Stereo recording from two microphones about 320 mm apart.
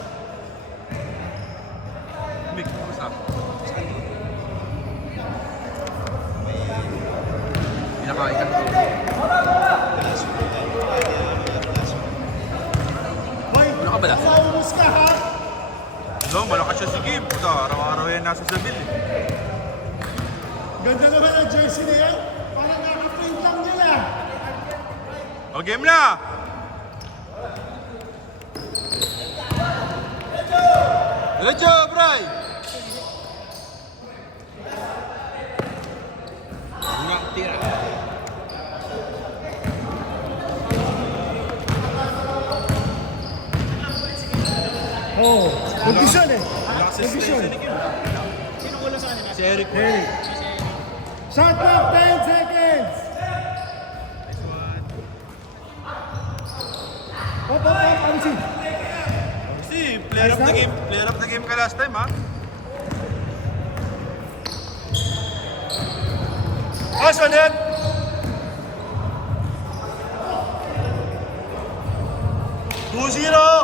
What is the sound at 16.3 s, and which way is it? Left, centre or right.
Basketball bounce, centre.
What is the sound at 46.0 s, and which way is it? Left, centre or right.
Speech, left.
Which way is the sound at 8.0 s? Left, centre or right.
Centre.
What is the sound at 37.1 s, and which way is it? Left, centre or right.
Basketball bounce, right.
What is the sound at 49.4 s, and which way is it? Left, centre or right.
Speech, left.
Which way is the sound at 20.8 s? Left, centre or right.
Left.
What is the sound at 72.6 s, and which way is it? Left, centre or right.
Basketball bounce, centre.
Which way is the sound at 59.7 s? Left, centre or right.
Left.